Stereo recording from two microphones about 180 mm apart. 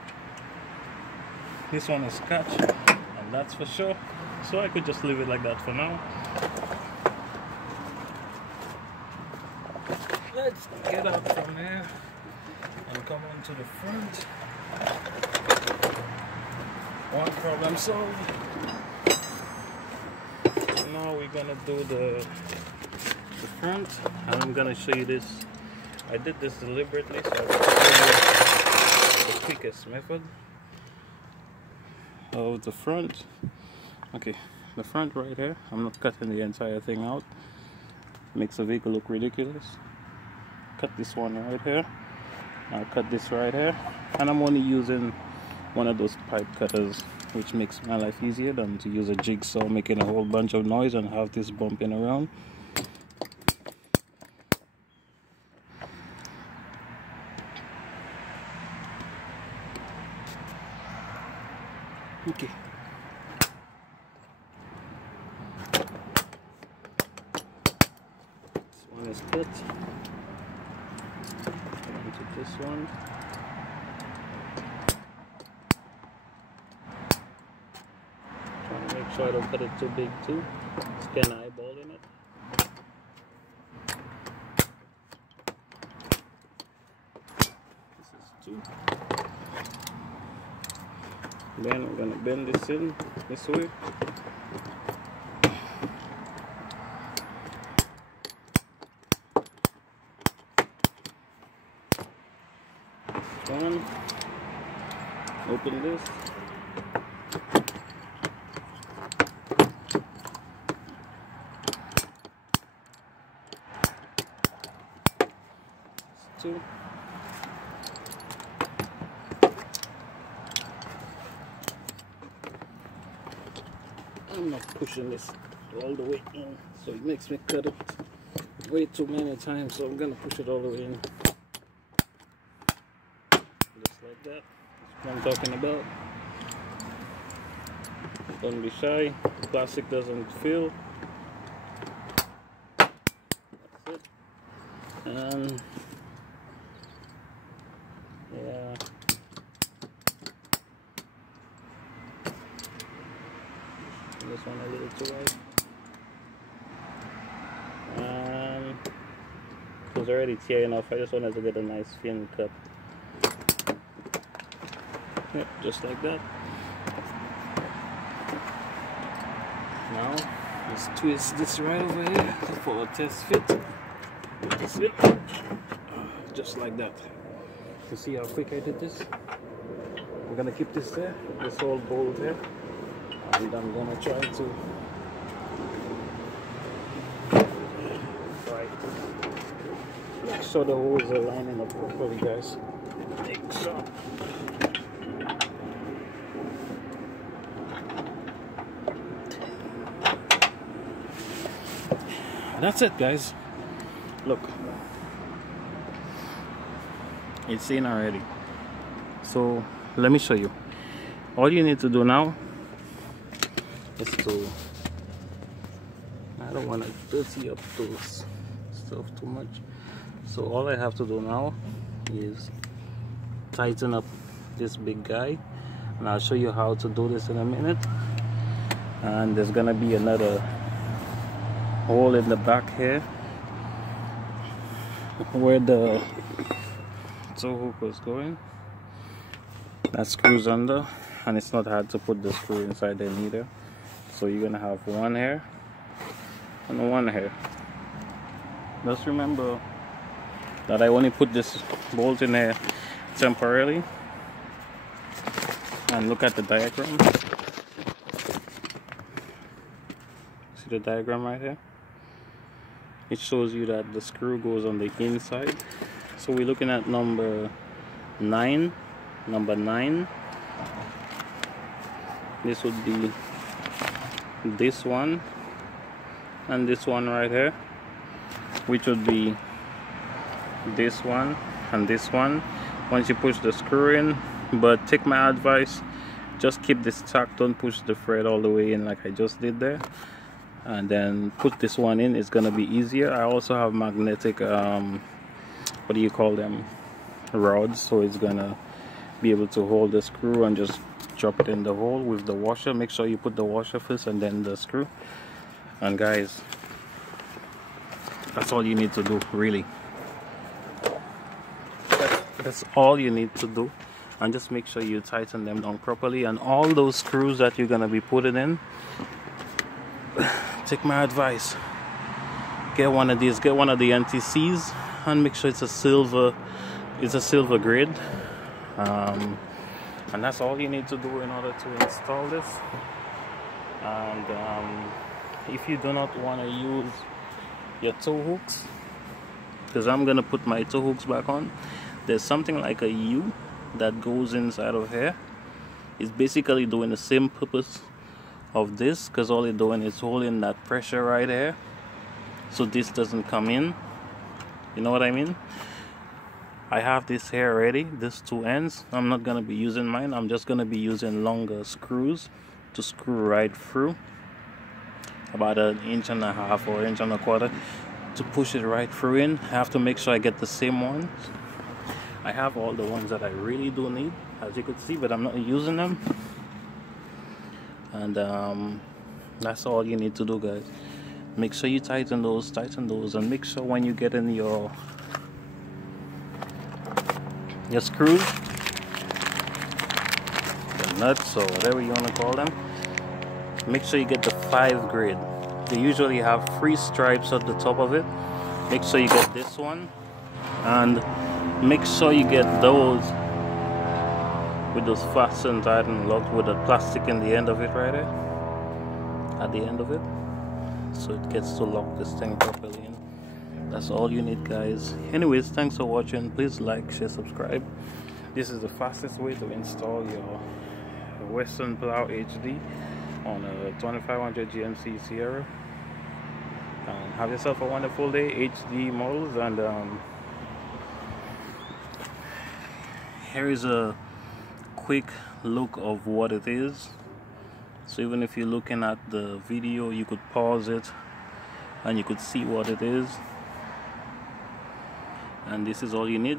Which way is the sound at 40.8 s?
25° right (ahead or behind).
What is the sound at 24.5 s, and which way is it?
Speech, 50° right (ahead or behind).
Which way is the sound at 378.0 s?
Centre (ahead or behind).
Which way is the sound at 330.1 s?
5° left (ahead or behind).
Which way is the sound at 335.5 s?
10° left (ahead or behind).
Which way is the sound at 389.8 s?
5° right (ahead or behind).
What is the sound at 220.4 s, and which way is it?
Speech, 15° right (ahead or behind).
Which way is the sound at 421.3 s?
5° left (ahead or behind).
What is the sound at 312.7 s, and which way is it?
Speech, 5° left (ahead or behind).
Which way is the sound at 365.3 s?
Centre (ahead or behind).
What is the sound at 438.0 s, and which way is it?
Speech, centre (ahead or behind).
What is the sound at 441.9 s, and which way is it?
Speech, centre (ahead or behind).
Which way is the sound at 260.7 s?
5° left (ahead or behind).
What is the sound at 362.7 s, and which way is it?
Speech, centre (ahead or behind).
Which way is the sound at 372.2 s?
10° left (ahead or behind).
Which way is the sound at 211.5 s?
10° right (ahead or behind).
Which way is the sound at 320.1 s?
15° left (ahead or behind).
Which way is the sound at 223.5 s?
20° right (ahead or behind).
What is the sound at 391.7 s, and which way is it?
Speech, 25° right (ahead or behind).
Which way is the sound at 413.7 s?
5° right (ahead or behind).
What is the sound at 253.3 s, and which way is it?
Speech, 5° left (ahead or behind).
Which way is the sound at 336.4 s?
35° left (ahead or behind).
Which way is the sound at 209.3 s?
15° right (ahead or behind).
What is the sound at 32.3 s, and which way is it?
Speech, 35° right (ahead or behind).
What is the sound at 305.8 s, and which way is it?
Speech, 5° left (ahead or behind).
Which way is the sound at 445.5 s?
Centre (ahead or behind).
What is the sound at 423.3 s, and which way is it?
Speech, 5° left (ahead or behind).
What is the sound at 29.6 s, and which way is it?
Speech, 55° right (ahead or behind).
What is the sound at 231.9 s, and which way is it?
Speech, 5° right (ahead or behind).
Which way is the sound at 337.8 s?
30° left (ahead or behind).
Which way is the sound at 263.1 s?
5° left (ahead or behind).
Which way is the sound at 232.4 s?
20° right (ahead or behind).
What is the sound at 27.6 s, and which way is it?
Sewing machine, centre (ahead or behind).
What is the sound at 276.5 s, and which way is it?
Speech, centre (ahead or behind).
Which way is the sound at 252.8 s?
Centre (ahead or behind).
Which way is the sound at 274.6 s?
Centre (ahead or behind).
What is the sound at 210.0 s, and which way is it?
Speech, 25° right (ahead or behind).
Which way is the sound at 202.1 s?
35° right (ahead or behind).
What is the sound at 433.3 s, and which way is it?
Speech, centre (ahead or behind).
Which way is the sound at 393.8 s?
Centre (ahead or behind).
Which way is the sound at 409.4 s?
Centre (ahead or behind).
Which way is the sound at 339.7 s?
5° left (ahead or behind).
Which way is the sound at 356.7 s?
Centre (ahead or behind).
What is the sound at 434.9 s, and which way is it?
Speech, 5° left (ahead or behind).